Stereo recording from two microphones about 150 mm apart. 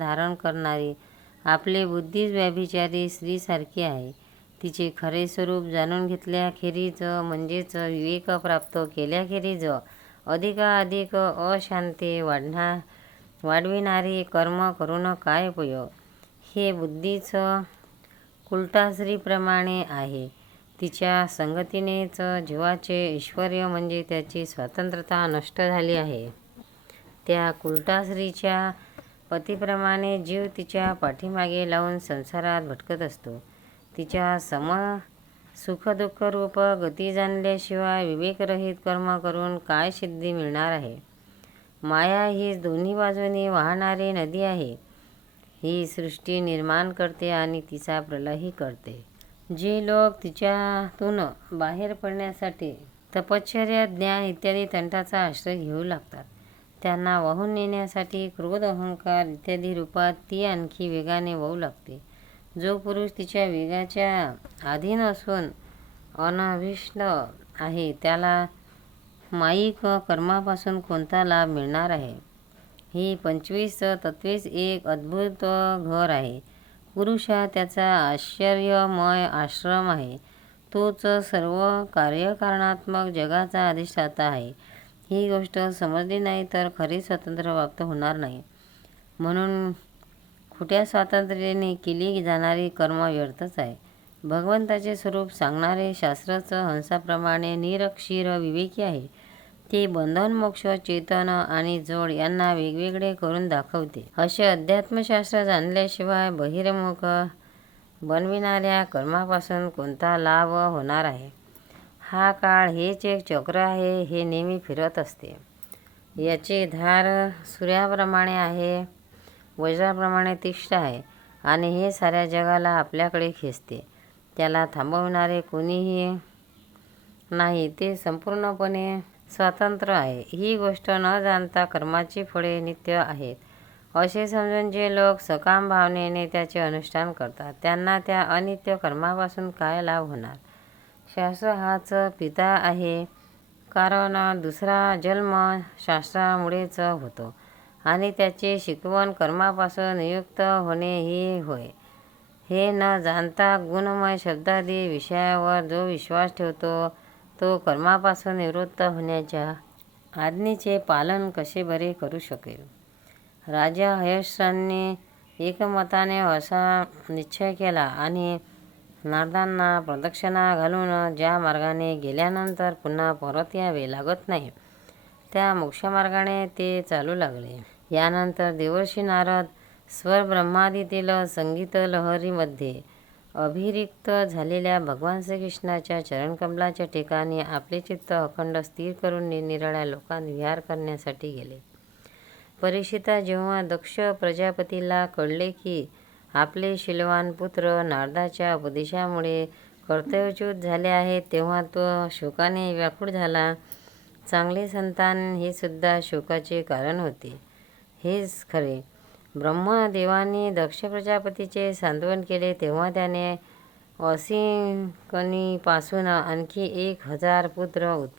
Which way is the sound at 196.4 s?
20° right (ahead or behind).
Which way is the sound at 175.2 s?
25° right (ahead or behind).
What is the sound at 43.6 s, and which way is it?
A woman's voice, 20° right (ahead or behind).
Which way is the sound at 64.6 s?
30° right (ahead or behind).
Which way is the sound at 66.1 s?
25° right (ahead or behind).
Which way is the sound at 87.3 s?
40° right (ahead or behind).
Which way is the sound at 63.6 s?
45° right (ahead or behind).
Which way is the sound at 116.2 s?
30° right (ahead or behind).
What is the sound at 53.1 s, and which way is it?
Speech, 25° right (ahead or behind).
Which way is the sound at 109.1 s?
30° right (ahead or behind).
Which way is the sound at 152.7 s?
20° right (ahead or behind).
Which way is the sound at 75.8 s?
40° right (ahead or behind).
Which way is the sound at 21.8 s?
20° right (ahead or behind).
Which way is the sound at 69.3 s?
45° right (ahead or behind).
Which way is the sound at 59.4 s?
30° right (ahead or behind).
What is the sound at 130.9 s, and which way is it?
A woman's voice, 15° right (ahead or behind).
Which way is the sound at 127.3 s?
20° right (ahead or behind).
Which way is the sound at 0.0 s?
25° right (ahead or behind).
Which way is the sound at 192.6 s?
20° right (ahead or behind).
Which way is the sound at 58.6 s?
45° right (ahead or behind).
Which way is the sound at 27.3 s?
30° right (ahead or behind).